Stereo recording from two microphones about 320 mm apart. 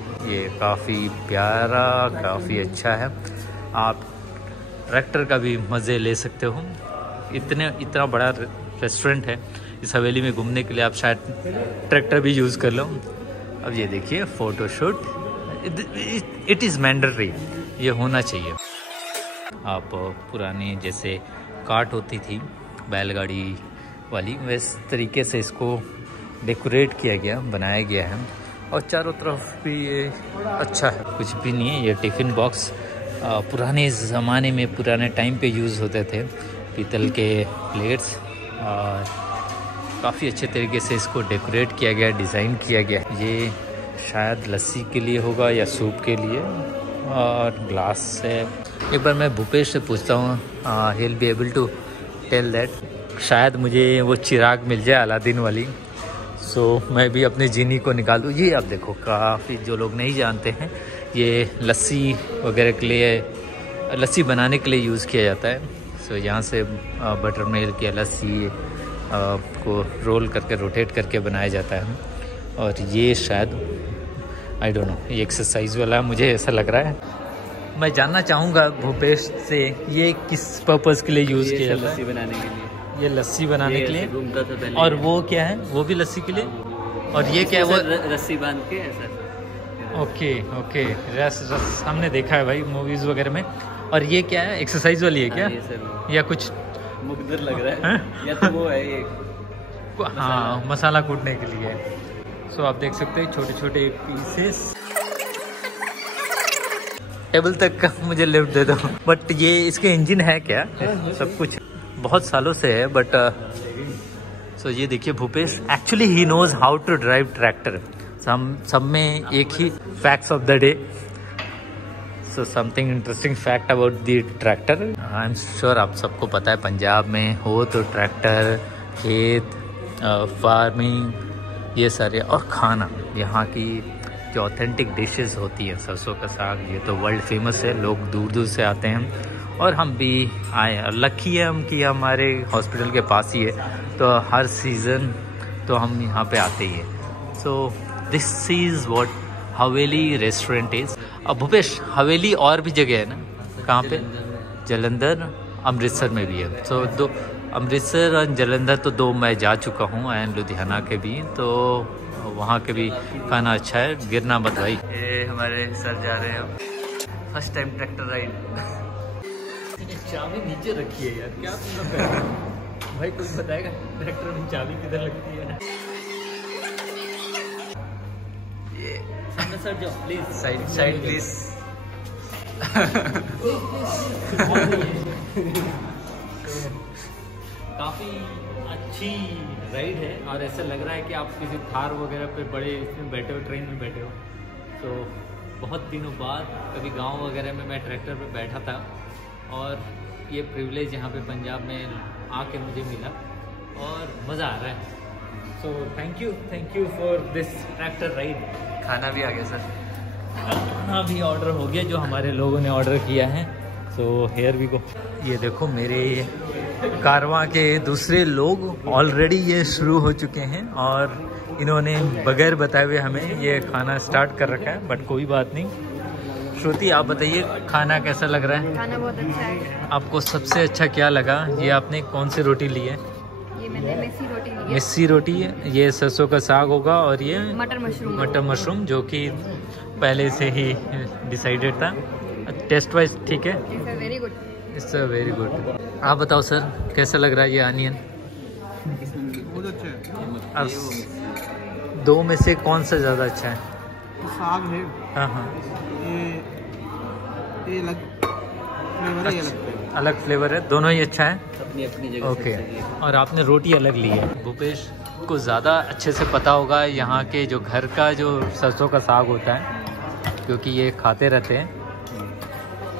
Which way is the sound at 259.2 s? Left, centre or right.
Centre.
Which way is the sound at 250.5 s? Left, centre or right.
Centre.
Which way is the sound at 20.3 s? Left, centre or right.
Centre.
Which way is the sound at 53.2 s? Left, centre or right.
Centre.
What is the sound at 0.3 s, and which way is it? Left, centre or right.
Music, centre.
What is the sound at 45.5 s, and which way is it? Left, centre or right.
Speech, centre.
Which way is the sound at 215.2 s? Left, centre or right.
Centre.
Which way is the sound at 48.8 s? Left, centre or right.
Centre.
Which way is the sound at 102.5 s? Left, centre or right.
Centre.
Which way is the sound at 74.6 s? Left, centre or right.
Centre.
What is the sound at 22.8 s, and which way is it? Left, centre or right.
Speech, centre.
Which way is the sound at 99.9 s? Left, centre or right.
Centre.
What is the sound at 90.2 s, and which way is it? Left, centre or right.
A man's voice, centre.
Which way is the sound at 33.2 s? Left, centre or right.
Centre.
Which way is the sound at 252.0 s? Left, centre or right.
Centre.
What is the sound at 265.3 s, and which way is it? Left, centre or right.
Speech, centre.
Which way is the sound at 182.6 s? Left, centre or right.
Centre.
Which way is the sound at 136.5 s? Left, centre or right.
Centre.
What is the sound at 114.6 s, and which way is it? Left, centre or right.
A man's voice, centre.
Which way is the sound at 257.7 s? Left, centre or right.
Centre.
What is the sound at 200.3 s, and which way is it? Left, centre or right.
A man's voice, centre.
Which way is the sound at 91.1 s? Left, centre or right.
Centre.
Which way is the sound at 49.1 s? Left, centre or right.
Centre.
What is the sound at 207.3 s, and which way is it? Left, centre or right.
A man's voice, centre.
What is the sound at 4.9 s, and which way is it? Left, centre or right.
A man's voice, centre.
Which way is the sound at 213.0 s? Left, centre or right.
Left.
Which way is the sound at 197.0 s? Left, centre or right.
Centre.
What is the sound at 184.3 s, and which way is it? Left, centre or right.
Speech, centre.